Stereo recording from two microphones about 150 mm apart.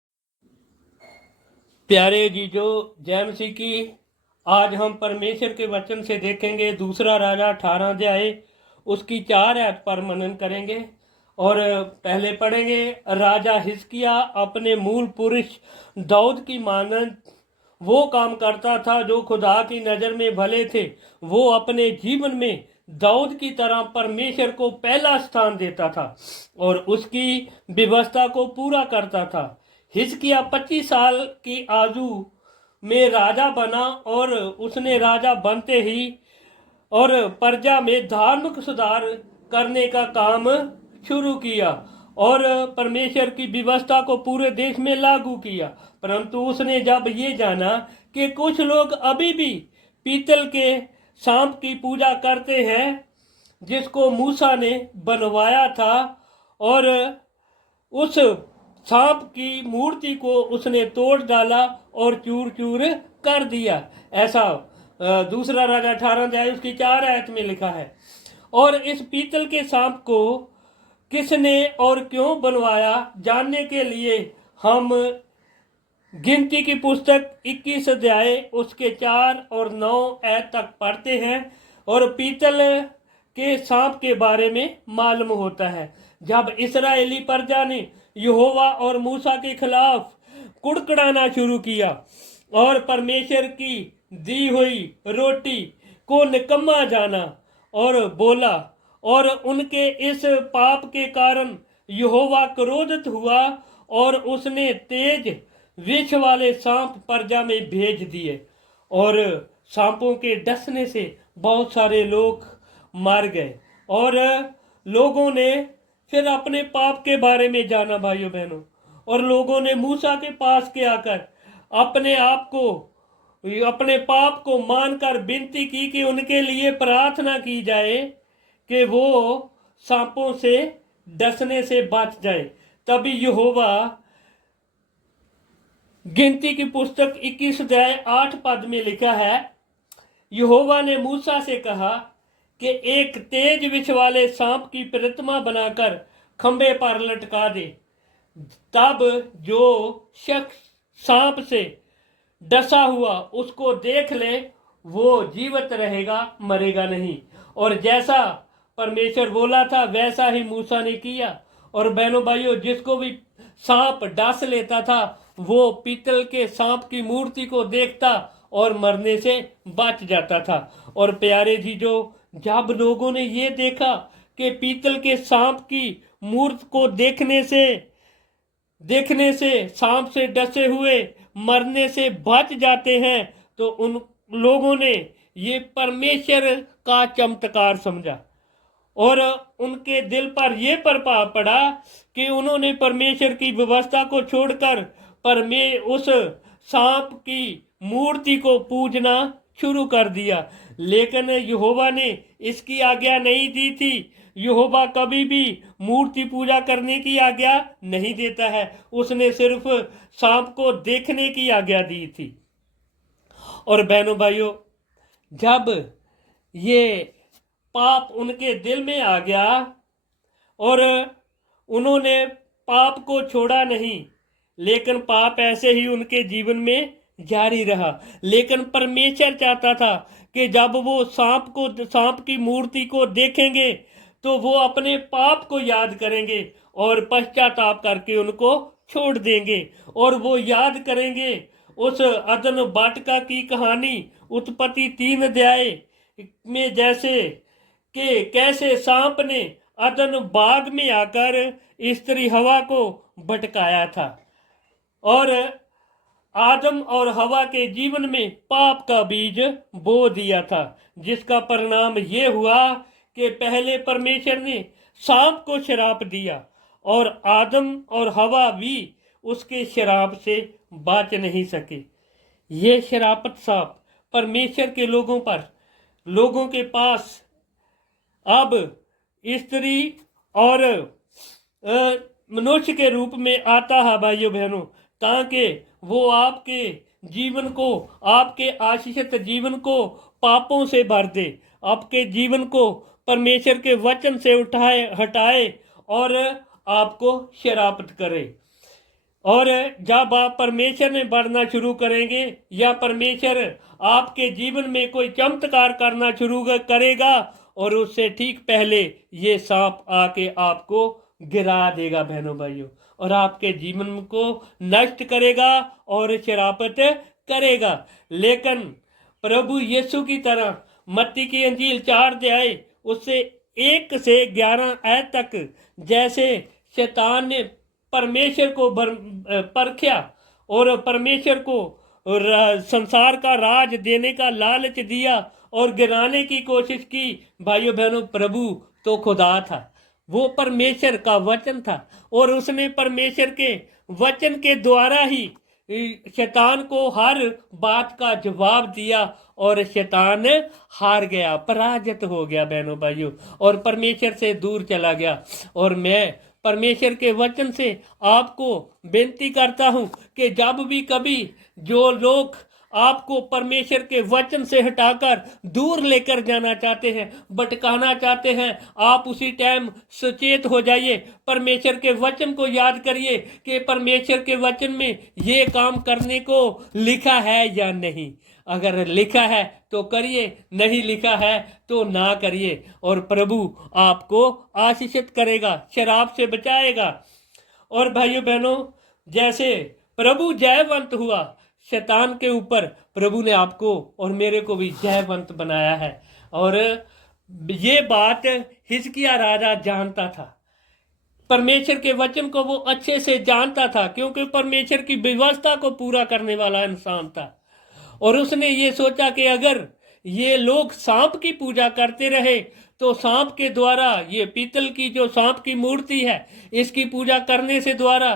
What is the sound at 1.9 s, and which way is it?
A man's voice, 40° left (ahead or behind).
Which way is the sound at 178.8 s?
45° left (ahead or behind).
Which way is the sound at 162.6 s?
40° left (ahead or behind).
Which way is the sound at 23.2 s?
40° left (ahead or behind).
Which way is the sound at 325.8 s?
45° left (ahead or behind).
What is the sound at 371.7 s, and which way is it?
Speech, 45° left (ahead or behind).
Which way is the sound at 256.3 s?
40° left (ahead or behind).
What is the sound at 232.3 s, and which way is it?
Speech, 45° left (ahead or behind).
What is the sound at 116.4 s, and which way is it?
Speech, 45° left (ahead or behind).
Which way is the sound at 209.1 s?
45° left (ahead or behind).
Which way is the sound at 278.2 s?
50° left (ahead or behind).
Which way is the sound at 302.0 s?
45° left (ahead or behind).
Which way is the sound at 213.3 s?
45° left (ahead or behind).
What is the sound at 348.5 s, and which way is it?
Speech, 45° left (ahead or behind).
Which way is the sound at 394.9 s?
40° left (ahead or behind).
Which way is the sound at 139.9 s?
40° left (ahead or behind).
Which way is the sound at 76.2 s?
35° left (ahead or behind).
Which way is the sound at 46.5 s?
35° left (ahead or behind).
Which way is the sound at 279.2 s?
50° left (ahead or behind).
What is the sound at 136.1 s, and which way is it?
Speech, 45° left (ahead or behind).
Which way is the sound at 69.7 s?
40° left (ahead or behind).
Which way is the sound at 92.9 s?
50° left (ahead or behind).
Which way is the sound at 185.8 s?
40° left (ahead or behind).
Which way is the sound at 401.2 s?
40° left (ahead or behind).